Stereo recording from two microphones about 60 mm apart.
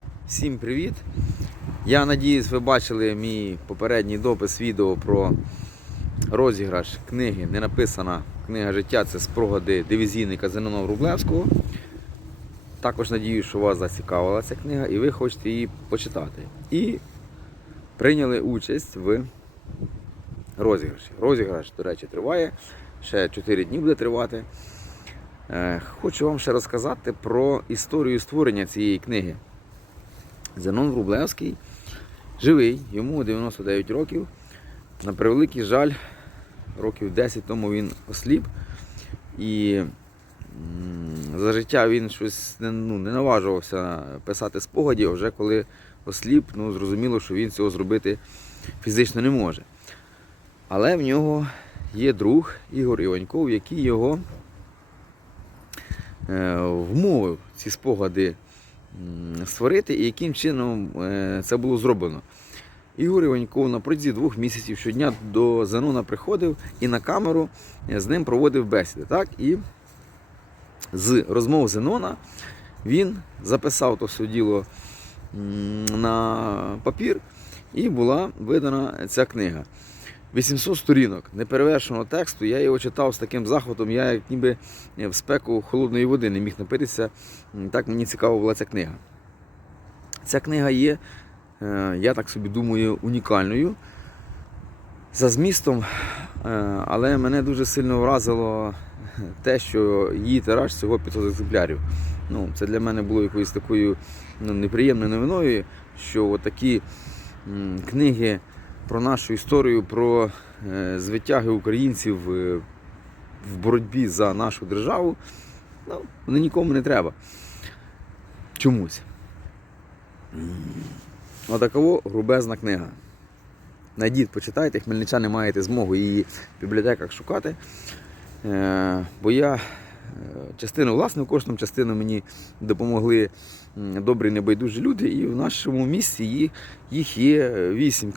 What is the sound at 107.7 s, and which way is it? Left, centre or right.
Speech, left.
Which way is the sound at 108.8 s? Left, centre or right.
Left.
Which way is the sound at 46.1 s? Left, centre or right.
Left.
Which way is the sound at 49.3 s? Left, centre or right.
Left.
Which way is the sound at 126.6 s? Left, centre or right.
Left.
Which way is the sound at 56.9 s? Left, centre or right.
Left.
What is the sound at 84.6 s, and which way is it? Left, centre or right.
Speech, left.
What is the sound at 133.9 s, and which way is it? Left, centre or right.
Speech, left.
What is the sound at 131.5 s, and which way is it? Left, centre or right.
Speech, left.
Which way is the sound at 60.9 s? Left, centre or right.
Centre.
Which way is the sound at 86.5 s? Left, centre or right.
Left.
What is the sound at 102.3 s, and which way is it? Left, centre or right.
Speech, left.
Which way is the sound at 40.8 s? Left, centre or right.
Left.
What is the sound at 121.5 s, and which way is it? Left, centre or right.
Speech, left.